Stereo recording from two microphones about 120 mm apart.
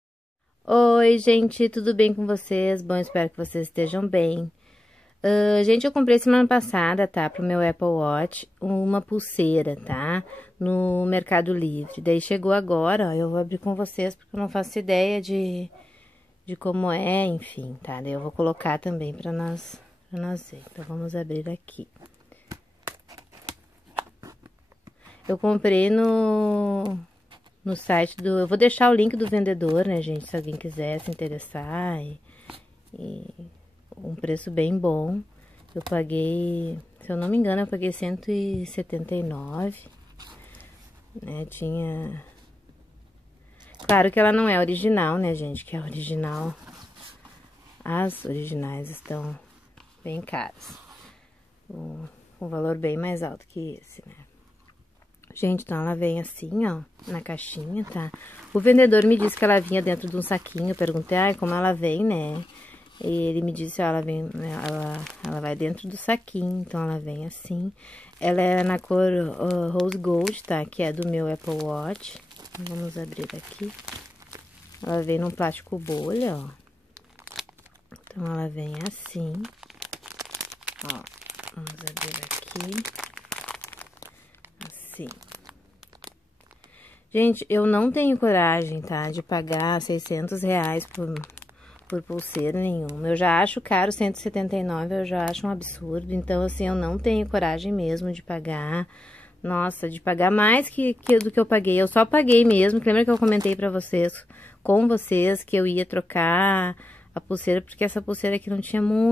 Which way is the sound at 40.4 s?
15° left (ahead or behind).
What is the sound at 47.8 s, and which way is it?
Speech, 15° left (ahead or behind).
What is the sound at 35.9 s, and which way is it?
Speech, 15° left (ahead or behind).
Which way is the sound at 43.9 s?
15° left (ahead or behind).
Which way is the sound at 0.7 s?
5° left (ahead or behind).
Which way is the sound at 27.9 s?
10° left (ahead or behind).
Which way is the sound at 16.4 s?
15° left (ahead or behind).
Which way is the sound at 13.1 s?
25° left (ahead or behind).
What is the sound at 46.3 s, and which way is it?
Speech, centre (ahead or behind).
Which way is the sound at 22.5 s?
30° right (ahead or behind).